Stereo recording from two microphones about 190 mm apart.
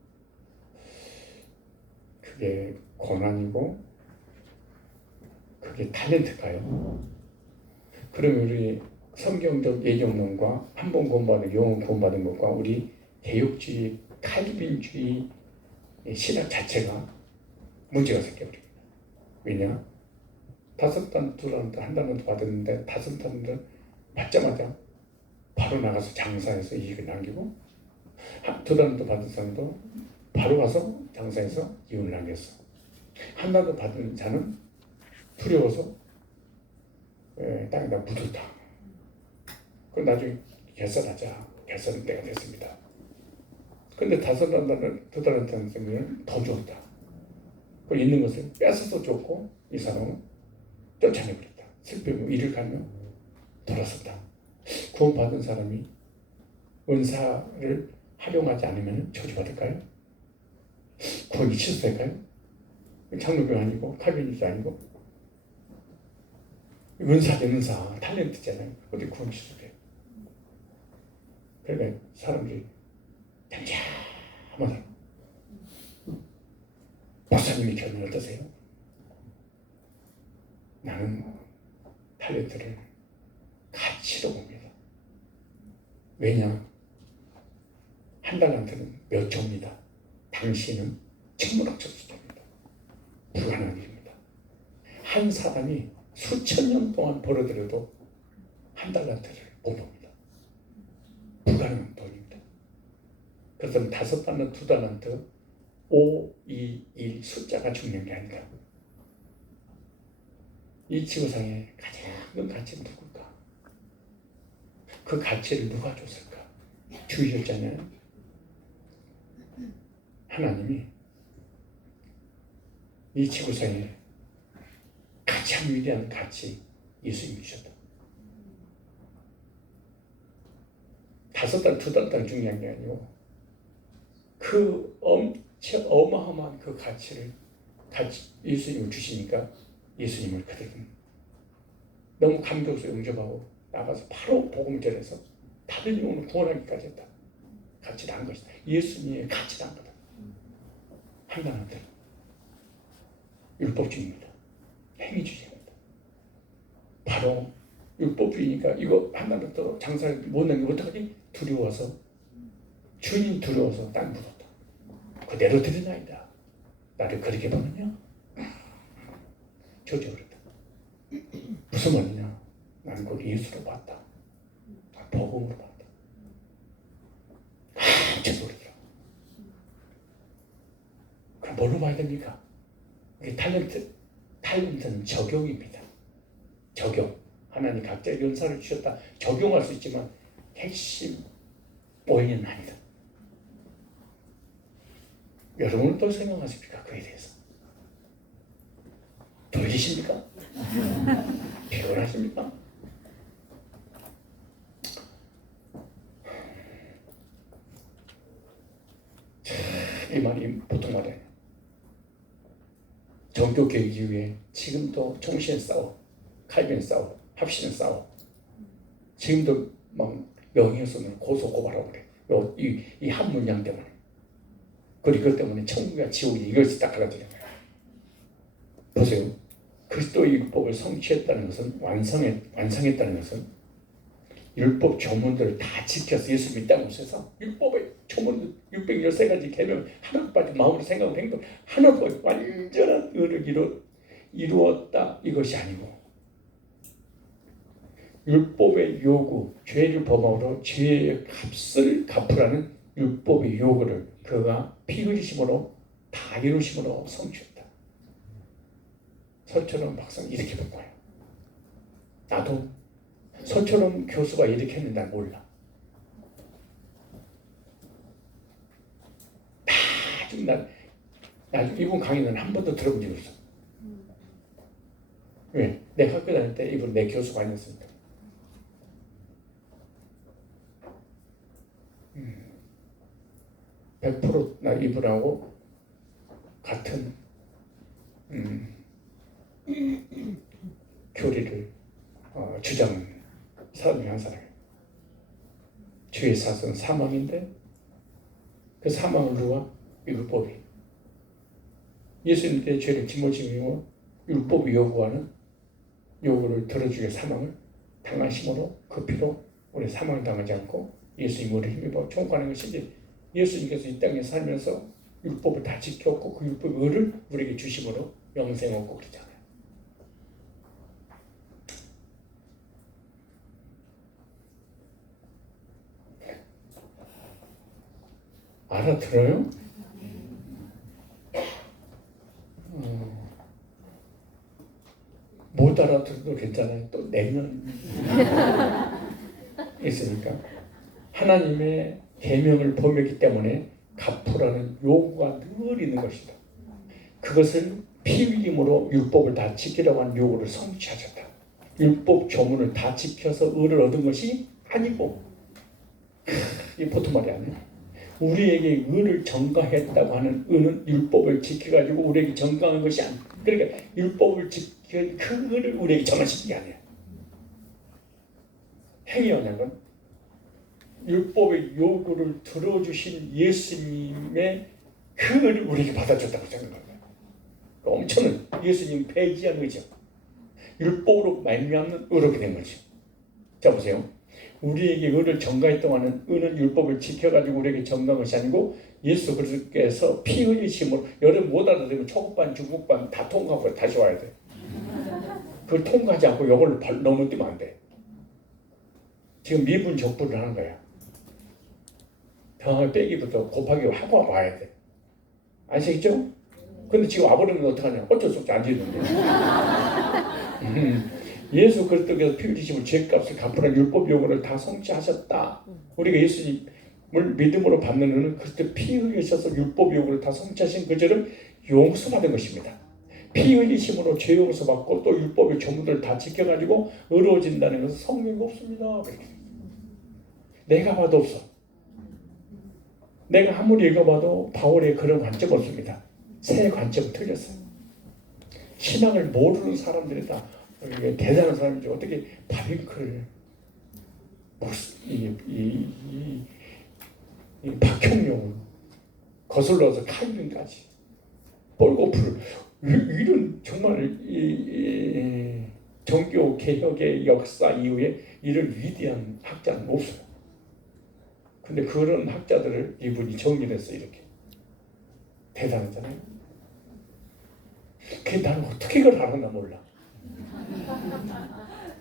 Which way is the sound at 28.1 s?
50° right (ahead or behind).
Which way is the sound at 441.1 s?
50° right (ahead or behind).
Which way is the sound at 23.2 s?
55° right (ahead or behind).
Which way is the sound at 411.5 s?
50° right (ahead or behind).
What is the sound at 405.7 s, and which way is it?
Speech, 50° right (ahead or behind).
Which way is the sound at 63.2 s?
45° right (ahead or behind).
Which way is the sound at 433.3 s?
50° right (ahead or behind).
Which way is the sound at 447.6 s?
50° right (ahead or behind).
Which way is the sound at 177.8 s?
45° right (ahead or behind).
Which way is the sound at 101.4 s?
50° right (ahead or behind).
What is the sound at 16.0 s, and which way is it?
Speech, 50° right (ahead or behind).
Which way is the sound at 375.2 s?
45° right (ahead or behind).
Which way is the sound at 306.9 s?
50° right (ahead or behind).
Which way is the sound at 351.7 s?
50° right (ahead or behind).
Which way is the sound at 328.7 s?
50° right (ahead or behind).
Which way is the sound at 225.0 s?
50° right (ahead or behind).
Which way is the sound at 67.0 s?
45° right (ahead or behind).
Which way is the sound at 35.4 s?
45° right (ahead or behind).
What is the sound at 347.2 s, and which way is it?
Speech, 50° right (ahead or behind).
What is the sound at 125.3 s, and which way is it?
A man's voice, 50° right (ahead or behind).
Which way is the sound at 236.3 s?
50° right (ahead or behind).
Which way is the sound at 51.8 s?
45° right (ahead or behind).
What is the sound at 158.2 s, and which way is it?
Speech, 50° right (ahead or behind).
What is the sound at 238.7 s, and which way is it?
Speech, 50° right (ahead or behind).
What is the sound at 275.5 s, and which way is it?
A man's voice, 45° right (ahead or behind).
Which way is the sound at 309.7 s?
50° right (ahead or behind).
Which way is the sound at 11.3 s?
50° right (ahead or behind).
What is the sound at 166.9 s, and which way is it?
Speech, 45° right (ahead or behind).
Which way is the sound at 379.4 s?
50° right (ahead or behind).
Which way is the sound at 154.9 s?
50° right (ahead or behind).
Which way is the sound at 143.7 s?
50° right (ahead or behind).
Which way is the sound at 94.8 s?
50° right (ahead or behind).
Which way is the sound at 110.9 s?
45° right (ahead or behind).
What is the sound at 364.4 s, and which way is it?
Speech, 45° right (ahead or behind).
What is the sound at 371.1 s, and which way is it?
Speech, 50° right (ahead or behind).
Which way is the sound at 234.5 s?
50° right (ahead or behind).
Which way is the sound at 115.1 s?
50° right (ahead or behind).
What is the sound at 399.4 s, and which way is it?
A man's voice, 50° right (ahead or behind).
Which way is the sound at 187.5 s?
50° right (ahead or behind).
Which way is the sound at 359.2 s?
50° right (ahead or behind).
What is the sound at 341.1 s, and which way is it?
Speech, 50° right (ahead or behind).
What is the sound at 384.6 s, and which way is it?
A man's voice, 50° right (ahead or behind).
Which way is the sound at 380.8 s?
45° right (ahead or behind).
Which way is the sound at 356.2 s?
50° right (ahead or behind).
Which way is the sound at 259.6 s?
45° right (ahead or behind).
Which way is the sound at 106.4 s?
50° right (ahead or behind).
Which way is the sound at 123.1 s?
50° right (ahead or behind).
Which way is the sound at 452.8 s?
50° right (ahead or behind).